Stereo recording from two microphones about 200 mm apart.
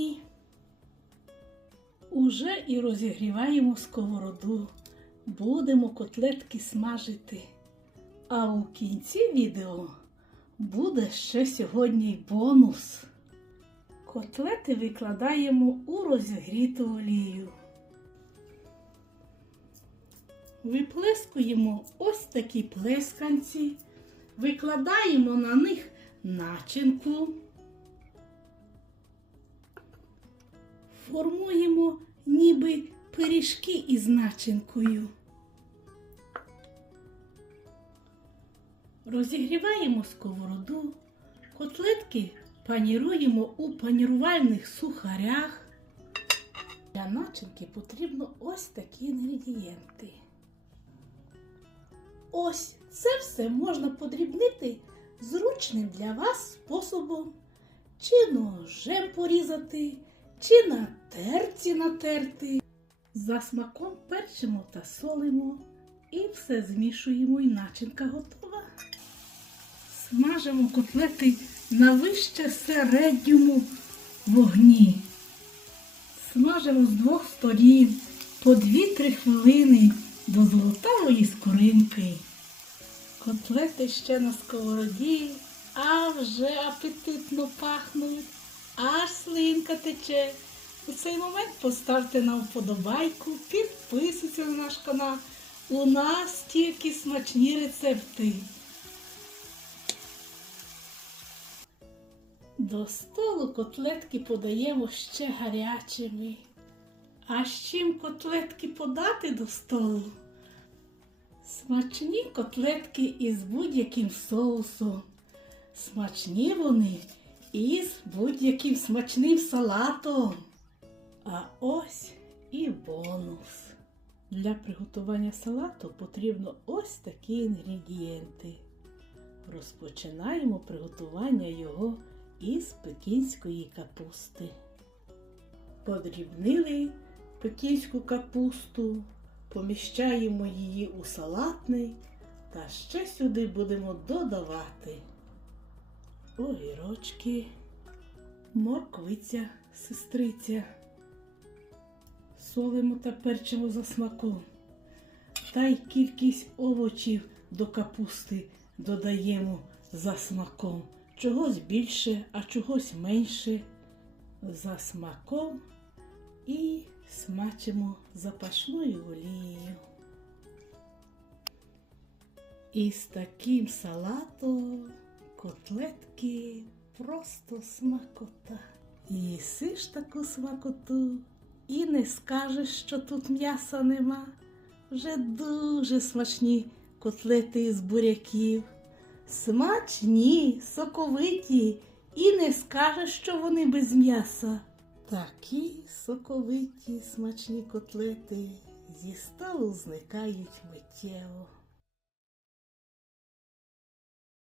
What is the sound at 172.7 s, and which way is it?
A woman's voice, 40° right (ahead or behind).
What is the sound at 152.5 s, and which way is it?
Speech, 40° right (ahead or behind).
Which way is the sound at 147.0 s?
25° right (ahead or behind).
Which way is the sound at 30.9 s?
40° right (ahead or behind).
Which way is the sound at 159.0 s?
40° right (ahead or behind).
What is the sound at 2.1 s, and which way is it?
Speech, 25° right (ahead or behind).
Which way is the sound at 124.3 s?
30° right (ahead or behind).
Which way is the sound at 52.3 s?
15° right (ahead or behind).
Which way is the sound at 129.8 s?
25° right (ahead or behind).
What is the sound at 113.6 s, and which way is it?
Speech, 25° right (ahead or behind).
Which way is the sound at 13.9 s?
10° right (ahead or behind).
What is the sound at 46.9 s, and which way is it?
Speech, 15° right (ahead or behind).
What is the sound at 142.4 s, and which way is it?
Speech, 35° right (ahead or behind).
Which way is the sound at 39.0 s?
40° right (ahead or behind).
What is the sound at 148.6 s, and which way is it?
Speech, 40° right (ahead or behind).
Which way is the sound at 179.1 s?
10° right (ahead or behind).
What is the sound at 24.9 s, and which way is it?
Speech, 55° right (ahead or behind).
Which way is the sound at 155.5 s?
40° right (ahead or behind).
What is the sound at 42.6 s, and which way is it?
Speech, 50° right (ahead or behind).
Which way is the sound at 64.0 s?
50° right (ahead or behind).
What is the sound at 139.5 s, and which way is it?
Speech, 35° right (ahead or behind).